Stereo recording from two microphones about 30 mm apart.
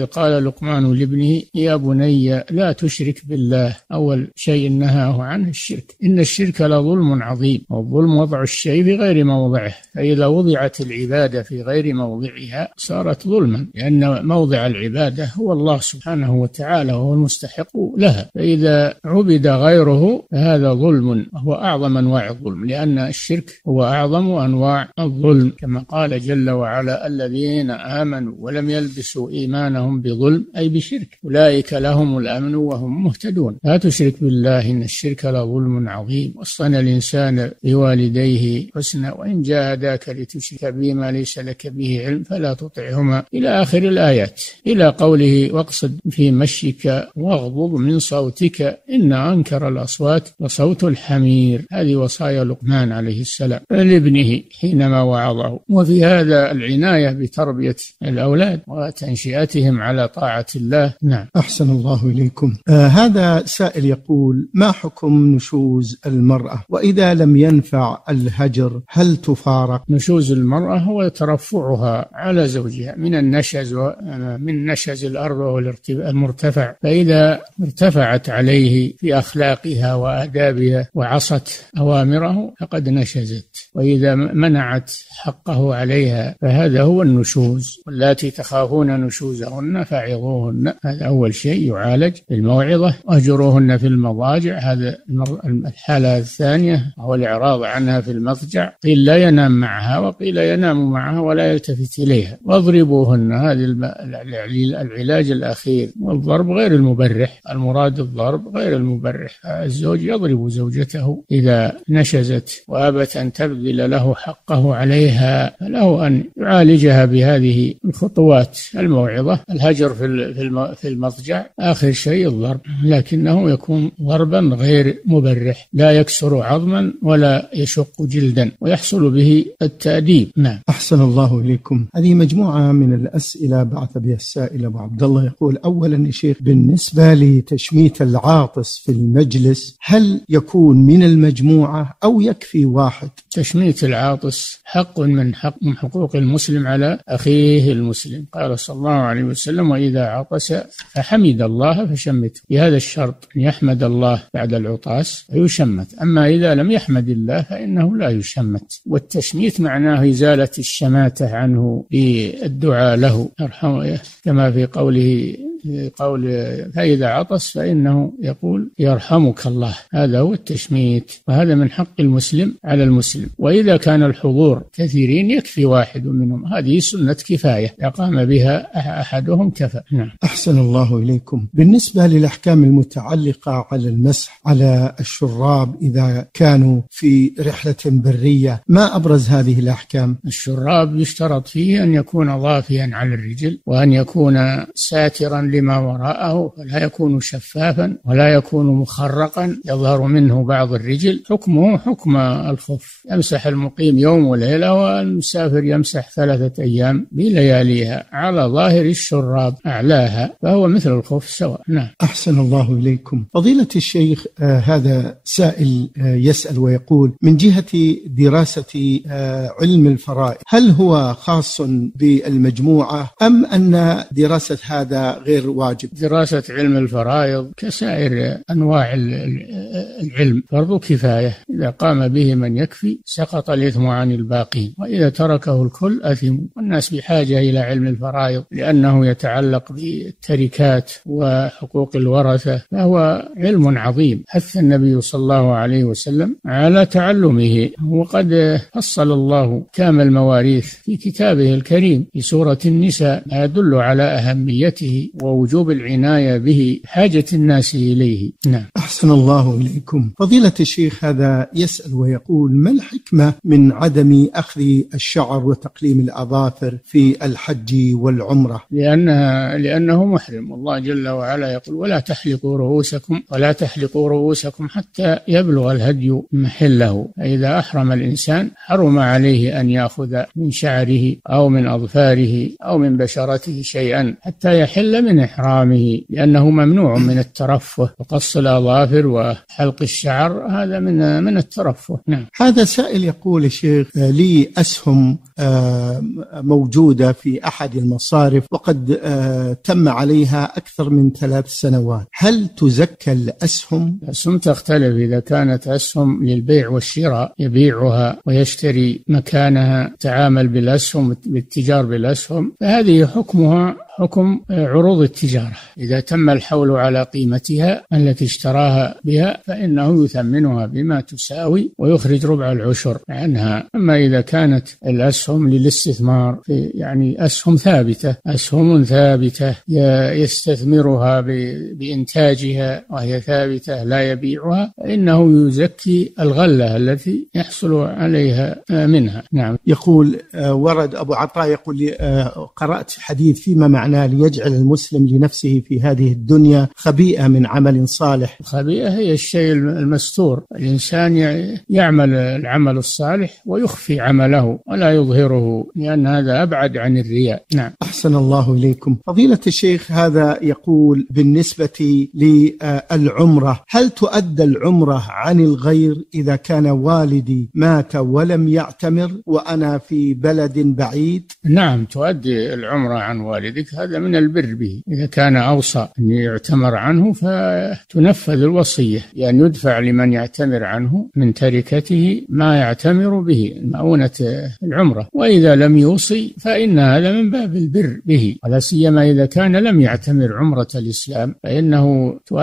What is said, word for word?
قال لقمان لابنه يا بني لا تشرك بالله، أول شيء نهاه عنه الشرك، إن الشرك لظلم عظيم، والظلم وضع الشيء في غير موضعه، فإذا وضعت العبادة في غير موضعها صارت ظلما، لأن موضع العبادة هو الله سبحانه وتعالى وهو المستحق لها، فإذا عبد غيره فهذا ظلم، وهو أعظم أنواع الظلم، لأن الشرك هو أعظم أنواع الظلم، كما قال جل وعلا الذين آمنوا ولم يلبسوا إيمانهم بظلم أي بشرك أولئك لهم الأمن وهم مهتدون. لا تشرك بالله إن الشرك لظلم عظيم، وصّنى الإنسان بوالديه حسنا وإن جاهداك لتشرك بما ليس لك به علم فلا تطعهما إلى آخر الآيات، إلى قوله واقصد في مشيك واغضض من صوتك إن أنكر الأصوات لصوت الحمير. هذه وصايا لقمان عليه السلام لابنه حينما وعظه. وفي هذا العناية بتربية الأولاد وتنشئتهم على طاعة الله. نعم. أحسن الله إليكم. آه هذا سائل يقول ما حكم نشوز المرأة، وإذا لم ينفع الهجر هل تفارق؟ نشوز المرأة هو ترفعها على زوجها من النشز من نشز الأرض والمرتفع، فإذا ارتفعت عليه في أخلاقها وآدابها وعصت أوامره فقد نشزت، وإذا منعت حقه عليها فهذا هو النشوز. واللاتي تخافون نشوزهن فعظوهن، هذا أول شيء يعالج بالموعظة. واهجروهن في المضاجع، هذا الحالة الثانية هو الإعراض عنها في المضجع، قيل لا ينام معها وقيل ينام معها ولا يلتفت إليها. واضربوهن، هذا العلاج الأخير، والضرب غير المبرح، المراد الضرب غير المبرح. الزوج يضرب زوجته إذا نشزت وأبت أن تبذل له حقه عليها، فله أن يعالجها بهذه الخطوات: الموعظة، الهجر في المضجع، آخر شيء الضرب، لكنه يكون ضربا غير مبرح، لا يكسر عظما ولا يشق جلدا، ويحصل به التأديب. نعم. أحسن الله إليكم. هذه مجموعة من الأسئلة بعث بها السائل أبو عبد الله، يقول أولا يا شيخ بالنسبة لتشميت العاطس في المجلس هل يكون من المجموعة أو يكفي واحد؟ تشميت العاطس حق من حق من حقوق المسلم على أخيه المسلم، قال صلى الله عليه وسلم وإذا عطس فحمد الله فشمته، بهذا الشرط أن يحمد الله بعد العطاس فيشمت، أما إذا لم يحمد الله فإنه لا يشمت. والتشميت معناه إزالة الشماتة عنه بالدعاء له يرحمه، كما في قوله قول فإذا عطس فإنه يقول يرحمك الله، هذا هو التشميت، وهذا من حق المسلم على المسلم. وإذا كان الحضور كثيرين يكفي واحد منهم، هذه سنة كفاية، يقام بها أحدهم كفى. نعم. أحسن الله إليكم. بالنسبة للأحكام المتعلقة على المسح على الشراب إذا كانوا في رحلة برية، ما أبرز هذه الأحكام؟ الشراب يشترط فيه أن يكون ضافيا على الرجل، وأن يكون ساترا لما وراءه، فلا يكون شفافا ولا يكون مخرقا يظهر منه بعض الرجل، حكمه حكم الخف، يمسح المقيم يوم وليلة، والمسافر يمسح ثلاثة أيام بلياليها على ظاهر الشراب أعلاها، فهو مثل الخف. نعم. أحسن الله إليكم فضيلة الشيخ. آه هذا سائل آه يسأل ويقول: من جهة دراسة آه علم الفرائض هل هو خاص بالمجموعة أم أن دراسة هذا غير واجب؟ دراسة علم الفرائض كسائر أنواع العلم فرض كفاية، إذا قام به من يكفي سقط الإثم عن الباقين، وإذا تركه الكل أثم. والناس بحاجة إلى علم الفرائض لأنه يتعلق بالتركات وحقوق الورثة، فهو علم عظيم حث النبي صلى الله عليه وسلم على تعلمه، وقد فصل الله كامل المواريث في كتابه الكريم في سورة النساء ما يدل على أهميته ووجوب العناية به، حاجة الناس إليه. نعم. أحسن الله إليكم فضيلة الشيخ. هذا يسأل ويقول: ما الحكمة من عدم أخذ الشعر وتقليم الأظافر في الحج والعمرة؟ لأنها لأنه محرم، والله جل وعلا يقول: ولا تحلقوا رؤوسكم ولا تحلقوا رؤوسكم حتى يبلغ الهدي محله. فإذا أحرم الإنسان حرم عليه أن يأخذ من شعره أو من أظفاره أو من بشرته شيئا حتى يحل من إحرامه، لأنه ممنوع من الترفه، وقص الأظافر وحلق الشعر هذا من من الترفه. نعم. هذا سائل يقول: الشيخ لي أسهم موجودة في أحد المصارف وقد تم عليها أكثر من ثلاث سنوات، هل تزكى الأسهم؟ الأسهم تختلف، إذا كانت أسهم للبيع والشراء يبيعها ويشتري مكانها، تعامل بالأسهم بالتجار بالأسهم، فهذه حكمها حكم عروض التجارة، إذا تم الحول على قيمتها التي اشتراها بها فإنه يثمنها بما تساوي ويخرج ربع العشر عنها. أما إذا كانت الأسهم للاستثمار في يعني أسهم ثابتة أسهم ثابتة يستثمرها بإنتاجها وهي ثابتة لا يبيعها، فإنه يزكي الغلة التي يحصل عليها منها. نعم. يقول ورد أبو عطاء يقول لي قرأت حديث فيما معناه ليجعل المسلم لنفسه في هذه الدنيا خبيئة من عمل صالح. الخبيئة هي الشيء المستور، الإنسان يعمل العمل الصالح ويخفي عمله ولا يظهره، لأن هذا أبعد عن الرياء. نعم. أحسن الله إليكم فضيلة الشيخ. هذا يقول: بالنسبة للعمرة هل تؤدى العمرة عن الغير إذا كان والدي مات ولم يعتمر وأنا في بلد بعيد؟ نعم، تؤدي العمرة عن والدك، هذا من البر به، إذا كان أوصى أن يعتمر عنه فتنفذ الوصية لأن يدفع لمن يعتمر عنه من تركته ما يعتمر به مؤونة العمرة، وإذا لم يوصي فإن هذا من باب البر به، ولا سيما إذا كان لم يعتمر عمرة الإسلام فإنه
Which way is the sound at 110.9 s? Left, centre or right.
Centre.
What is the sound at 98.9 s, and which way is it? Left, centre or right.
Speech, centre.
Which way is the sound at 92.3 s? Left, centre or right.
Centre.